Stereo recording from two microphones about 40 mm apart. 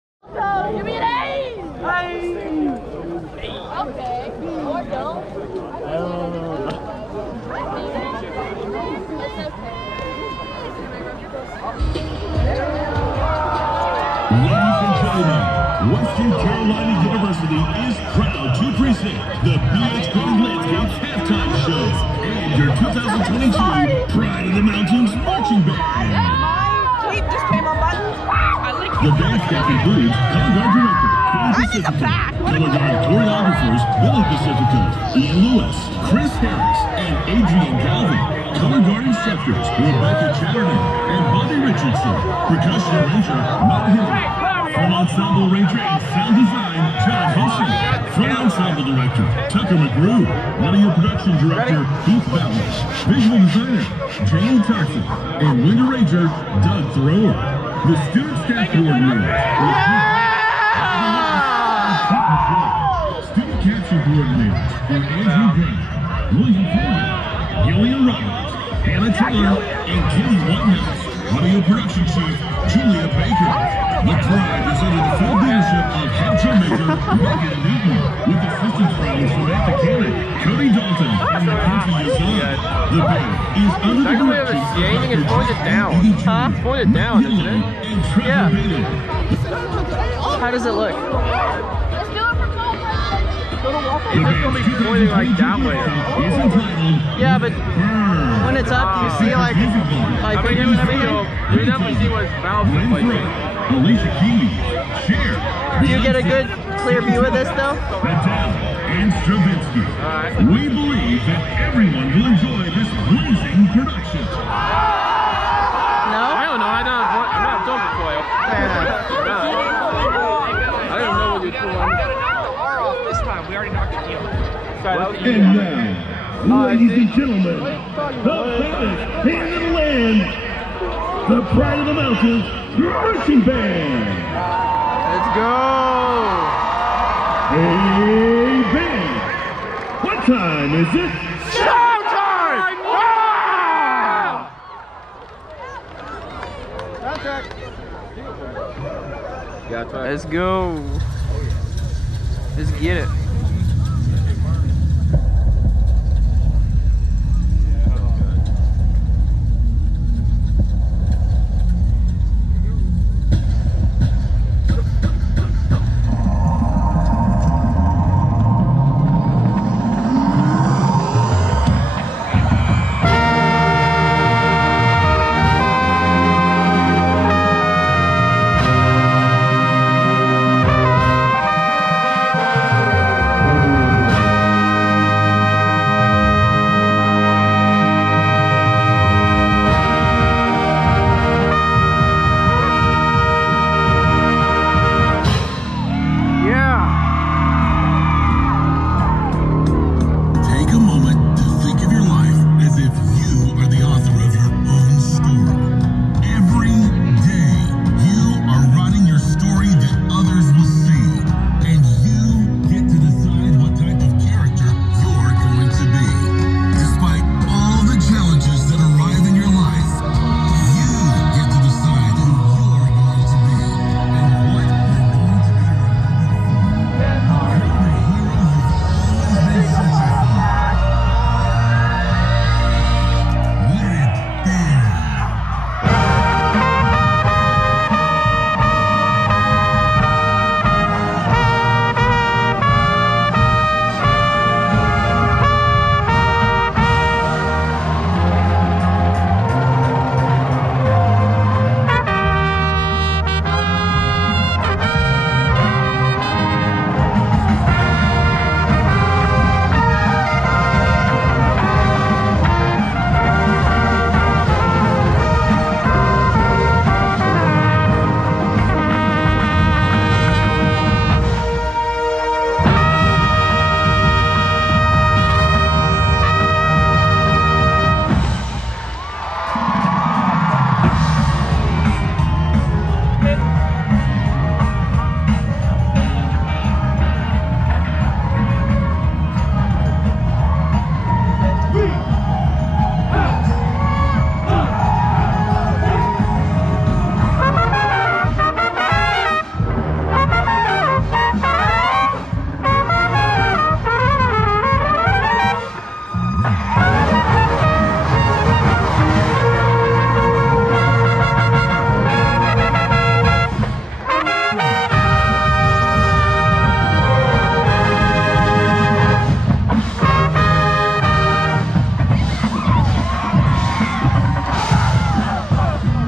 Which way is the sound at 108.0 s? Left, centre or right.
Left.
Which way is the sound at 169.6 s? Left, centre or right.
Right.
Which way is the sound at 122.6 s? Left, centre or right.
Centre.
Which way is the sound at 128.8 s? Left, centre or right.
Left.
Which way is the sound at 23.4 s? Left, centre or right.
Centre.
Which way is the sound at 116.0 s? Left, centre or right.
Centre.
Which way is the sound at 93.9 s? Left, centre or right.
Left.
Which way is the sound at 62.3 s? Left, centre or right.
Left.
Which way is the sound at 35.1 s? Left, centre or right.
Left.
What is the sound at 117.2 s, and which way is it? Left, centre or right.
Snicker, left.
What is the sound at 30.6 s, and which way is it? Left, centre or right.
Speech, left.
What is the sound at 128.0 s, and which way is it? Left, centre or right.
Music, left.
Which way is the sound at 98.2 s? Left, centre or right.
Centre.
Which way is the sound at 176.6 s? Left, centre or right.
Left.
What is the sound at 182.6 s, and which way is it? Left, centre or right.
Music, left.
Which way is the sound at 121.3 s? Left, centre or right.
Left.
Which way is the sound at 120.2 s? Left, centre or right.
Left.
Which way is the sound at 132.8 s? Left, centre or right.
Left.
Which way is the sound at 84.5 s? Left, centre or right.
Left.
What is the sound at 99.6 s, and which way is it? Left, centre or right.
A man's voice, left.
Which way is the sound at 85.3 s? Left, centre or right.
Centre.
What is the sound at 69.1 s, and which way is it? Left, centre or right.
Speech, left.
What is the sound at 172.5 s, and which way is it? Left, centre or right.
Vehicle, left.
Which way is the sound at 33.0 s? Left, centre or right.
Centre.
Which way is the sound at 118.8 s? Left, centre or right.
Left.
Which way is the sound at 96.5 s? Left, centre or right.
Centre.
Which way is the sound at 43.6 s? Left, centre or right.
Left.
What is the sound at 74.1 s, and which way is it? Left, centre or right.
Speech, centre.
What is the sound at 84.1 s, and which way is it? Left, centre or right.
Speech, left.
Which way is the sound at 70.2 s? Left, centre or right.
Left.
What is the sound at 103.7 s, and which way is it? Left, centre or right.
Speech, left.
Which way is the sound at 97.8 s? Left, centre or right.
Left.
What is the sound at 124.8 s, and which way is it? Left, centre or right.
A man's voice, left.